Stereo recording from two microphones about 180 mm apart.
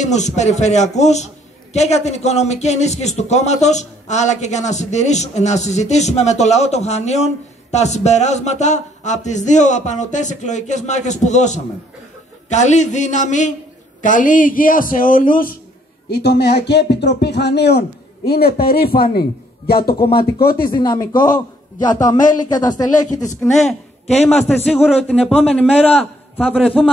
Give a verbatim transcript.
δήμους περιφερειακούς και για την οικονομική ενίσχυση του κόμματος, αλλά και για να, να συζητήσουμε με το λαό των Χανίων τα συμπεράσματα από τις δύο απανωτές εκλογικές μάχες που δώσαμε. Καλή δύναμη, καλή υγεία σε όλους. Η Τομεακή Επιτροπή Χανίων είναι περήφανη για το κομματικό της δυναμικό, για τα μέλη και τα στελέχη της ΚΝΕ και είμαστε σίγουροι ότι την επόμενη μέρα θα βρεθούμε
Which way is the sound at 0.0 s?
40° left (ahead or behind).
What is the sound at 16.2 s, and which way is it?
Speech, 65° left (ahead or behind).